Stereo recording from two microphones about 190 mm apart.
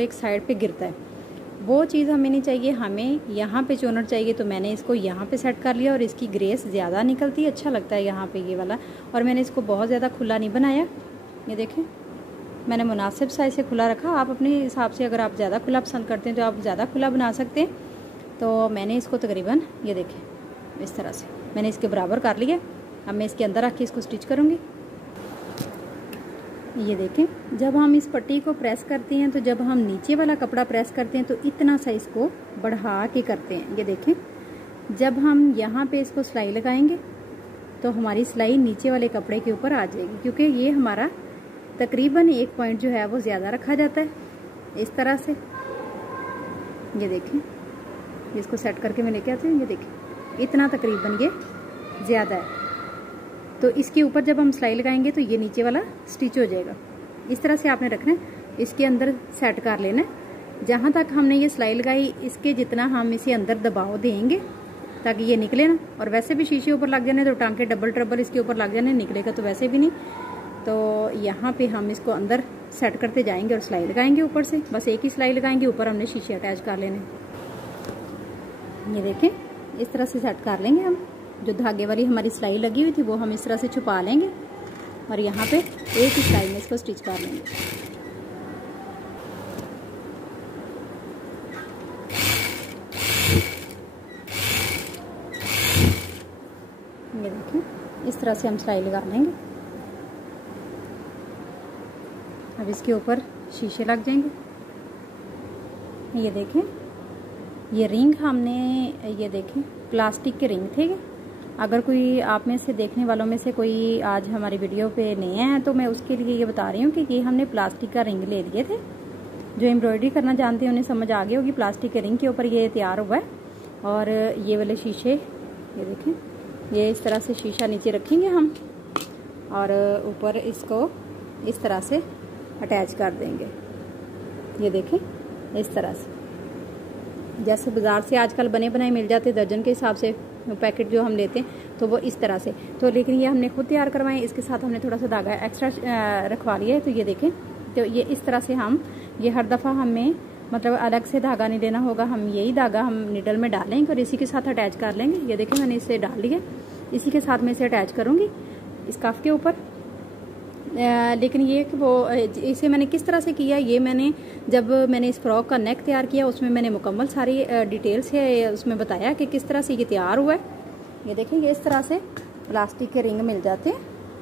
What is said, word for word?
एक साइड पे गिरता है, वो चीज़ हमें नहीं चाहिए। हमें यहाँ पे चोनर चाहिए, तो मैंने इसको यहाँ पे सेट कर लिया और इसकी ग्रेस ज़्यादा निकलती है, अच्छा लगता है यहाँ पे ये वाला। और मैंने इसको बहुत ज़्यादा खुला नहीं बनाया, ये देखें मैंने मुनासिब साइज़ से खुला रखा। आप अपने हिसाब से अगर आप ज़्यादा खुला पसंद करते हैं तो आप ज़्यादा खुला बना सकते हैं। तो मैंने इसको तकरीबन ये देखें इस तरह से मैंने इसके बराबर कर लिया। अब मैं इसके अंदर रख के इसको स्टिच करूँगी। ये देखें, जब हम इस पट्टी को प्रेस करते हैं तो जब हम नीचे वाला कपड़ा प्रेस करते हैं तो इतना सा इसको बढ़ा के करते हैं। ये देखें, जब हम यहाँ पे इसको सिलाई लगाएंगे तो हमारी सिलाई नीचे वाले कपड़े के ऊपर आ जाएगी, क्योंकि ये हमारा तकरीबन एक पॉइंट जो है वो ज़्यादा रखा जाता है इस तरह से। ये देखें, इसको सेट करके मैं लेके आती हूँ। ये देखें इतना तकरीबन ये ज़्यादा है, तो इसके ऊपर जब हम सिलाई लगाएंगे तो ये नीचे वाला स्टिच हो जाएगा। इस तरह से आपने रखना है, इसके अंदर सेट कर लेना है। जहाँ तक हमने ये सिलाई लगाई इसके जितना हम इसे अंदर दबाव देंगे ताकि ये निकले ना। और वैसे भी शीशे ऊपर लग जाने तो टांके डबल ट्रबल इसके ऊपर लग जाने, निकलेगा तो वैसे भी नहीं। तो यहाँ पे हम इसको अंदर सेट करते जाएंगे और सिलाई लगाएंगे ऊपर से। बस एक ही सिलाई लगाएंगे, ऊपर हमने शीशे अटैच कर लेने। ये देखें इस तरह से सेट कर लेंगे हम। जो धागे वाली हमारी सिलाई लगी हुई थी वो हम इस तरह से छुपा लेंगे और यहाँ पे एक ही सिलाई में इसको स्टिच कर लेंगे। ये देखें इस तरह से हम सिलाई लगा लेंगे। अब इसके ऊपर शीशे लग जाएंगे। ये देखें, ये रिंग हमने ये देखें प्लास्टिक के रिंग थे। अगर कोई आप में से देखने वालों में से कोई आज हमारी वीडियो पे नए हैं तो मैं उसके लिए ये बता रही हूँ कि ये हमने प्लास्टिक का रिंग ले लिए थे। जो एम्ब्रॉयडरी करना जानते हैं उन्हें समझ आ गई होगी। प्लास्टिक के रिंग के ऊपर ये तैयार हुआ है। और ये वाले शीशे ये देखें, ये इस तरह से शीशा नीचे रखेंगे हम और ऊपर इसको इस तरह से अटैच कर देंगे। ये देखें इस तरह से, जैसे बाज़ार से आजकल बने बनाए मिल जाते दर्जन के हिसाब से पैकेट जो हम लेते हैं तो वो इस तरह से। तो लेकिन ये हमने खुद तैयार करवाए, इसके साथ हमने थोड़ा सा धागा एक्स्ट्रा रखवा लिया है। तो ये देखें, तो ये इस तरह से हम ये हर दफ़ा हमें मतलब अलग से धागा नहीं लेना होगा। हम यही धागा हम निडल में डालेंगे और इसी के साथ अटैच कर लेंगे। ये देखें मैंने इसे डाल लिया, इसी के साथ मैं इसे अटैच करूँगी इस कफ के ऊपर। आ, लेकिन ये कि वो इसे मैंने किस तरह से किया, ये मैंने जब मैंने इस फ्रॉक का नेक तैयार किया उसमें मैंने मुकम्मल सारी डिटेल से उसमें बताया कि किस तरह से ये तैयार हुआ है। ये देखें, ये इस तरह से प्लास्टिक के रिंग मिल जाते हैं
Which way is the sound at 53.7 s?
15° left (ahead or behind).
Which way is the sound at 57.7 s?
15° left (ahead or behind).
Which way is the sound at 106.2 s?
10° right (ahead or behind).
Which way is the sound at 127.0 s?
5° right (ahead or behind).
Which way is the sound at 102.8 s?
20° left (ahead or behind).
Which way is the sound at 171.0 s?
30° right (ahead or behind).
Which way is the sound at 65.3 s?
20° left (ahead or behind).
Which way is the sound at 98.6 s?
20° left (ahead or behind).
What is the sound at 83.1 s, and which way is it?
Speech, 25° left (ahead or behind).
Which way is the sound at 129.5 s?
15° right (ahead or behind).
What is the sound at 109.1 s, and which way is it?
A woman's voice, 5° right (ahead or behind).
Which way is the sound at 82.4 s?
70° left (ahead or behind).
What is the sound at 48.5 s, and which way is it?
A woman's voice, 10° left (ahead or behind).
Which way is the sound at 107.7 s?
5° right (ahead or behind).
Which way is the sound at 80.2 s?
10° left (ahead or behind).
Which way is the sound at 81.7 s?
60° left (ahead or behind).